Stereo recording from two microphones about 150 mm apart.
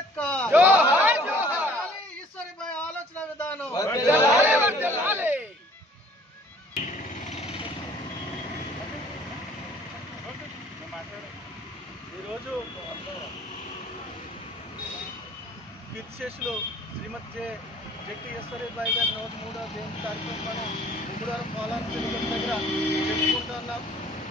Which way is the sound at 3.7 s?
25° left (ahead or behind).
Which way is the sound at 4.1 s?
15° right (ahead or behind).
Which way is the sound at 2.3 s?
5° left (ahead or behind).